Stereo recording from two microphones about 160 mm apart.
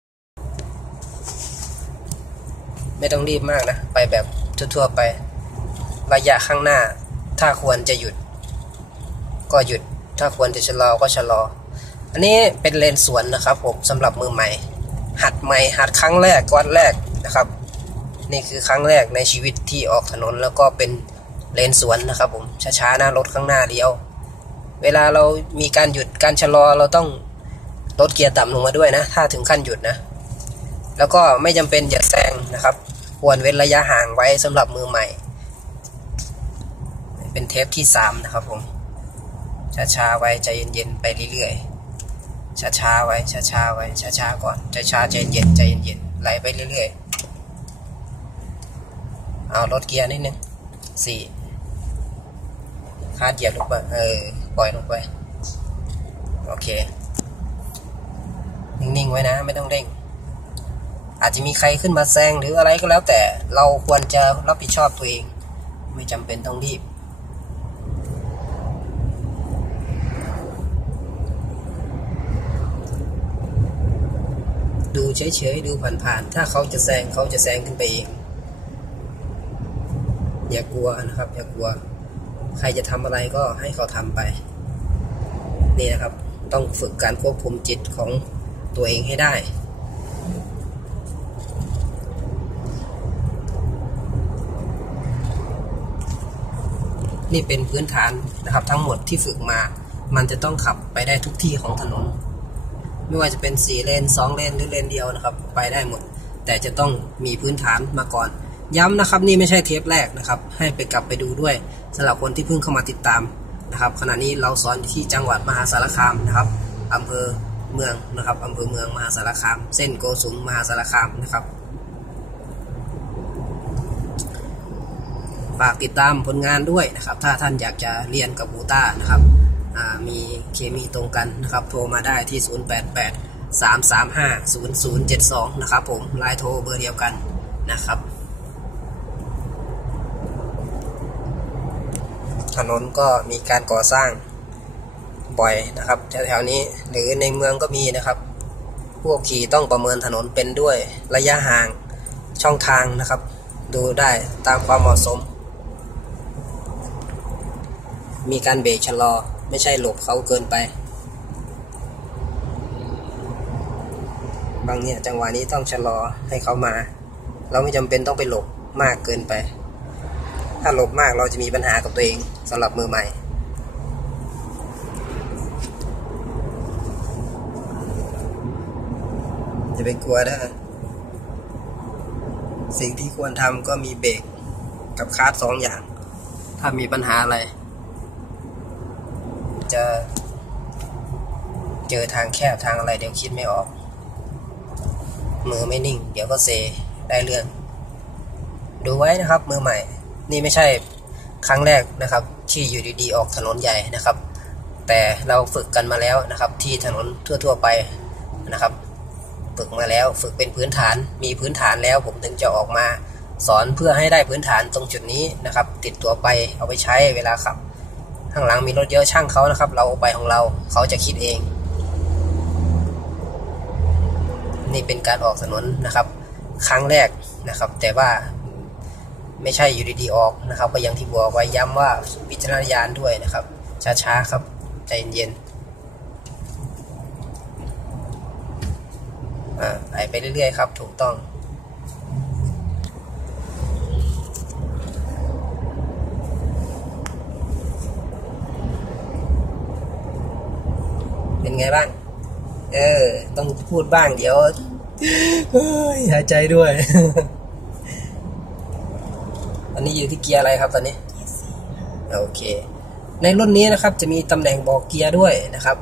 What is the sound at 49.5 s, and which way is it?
Speech, 40° right (ahead or behind).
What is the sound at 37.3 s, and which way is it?
Speech, 35° right (ahead or behind).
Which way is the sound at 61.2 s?
35° right (ahead or behind).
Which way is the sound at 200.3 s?
10° right (ahead or behind).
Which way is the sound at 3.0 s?
Centre (ahead or behind).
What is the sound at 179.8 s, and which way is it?
Speech, centre (ahead or behind).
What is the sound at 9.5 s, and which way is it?
Speech, 5° left (ahead or behind).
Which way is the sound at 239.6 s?
5° right (ahead or behind).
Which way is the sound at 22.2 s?
Centre (ahead or behind).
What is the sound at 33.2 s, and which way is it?
Speech, centre (ahead or behind).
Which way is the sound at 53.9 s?
40° right (ahead or behind).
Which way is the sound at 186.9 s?
25° left (ahead or behind).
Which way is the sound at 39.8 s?
35° right (ahead or behind).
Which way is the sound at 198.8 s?
5° right (ahead or behind).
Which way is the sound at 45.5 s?
40° right (ahead or behind).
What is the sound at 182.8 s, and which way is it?
Speech, 5° left (ahead or behind).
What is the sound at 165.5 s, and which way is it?
A man's voice, 15° right (ahead or behind).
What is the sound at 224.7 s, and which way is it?
Speech, centre (ahead or behind).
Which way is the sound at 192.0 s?
Centre (ahead or behind).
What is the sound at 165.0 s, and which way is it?
Speech, centre (ahead or behind).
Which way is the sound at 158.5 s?
35° left (ahead or behind).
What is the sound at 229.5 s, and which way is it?
Speech, 5° right (ahead or behind).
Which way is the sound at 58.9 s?
35° right (ahead or behind).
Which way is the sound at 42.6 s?
40° right (ahead or behind).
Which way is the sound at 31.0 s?
5° left (ahead or behind).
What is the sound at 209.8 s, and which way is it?
A man's voice, 5° right (ahead or behind).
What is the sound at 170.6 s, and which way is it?
A man's voice, 15° right (ahead or behind).